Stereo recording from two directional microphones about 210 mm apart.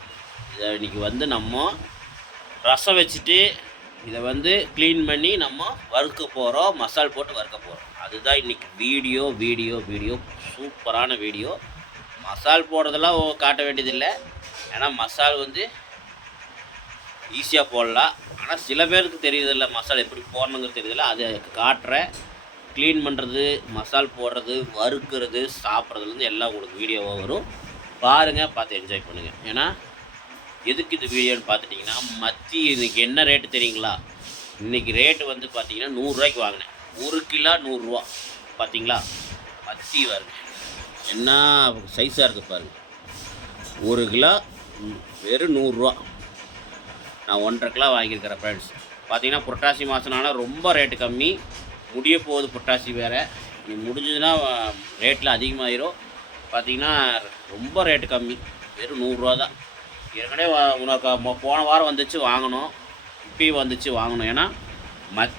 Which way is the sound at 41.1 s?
20° right (ahead or behind).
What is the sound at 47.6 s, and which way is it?
Speech, 10° right (ahead or behind).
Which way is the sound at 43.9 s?
15° right (ahead or behind).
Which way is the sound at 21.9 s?
5° left (ahead or behind).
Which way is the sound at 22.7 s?
5° left (ahead or behind).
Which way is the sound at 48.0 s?
5° left (ahead or behind).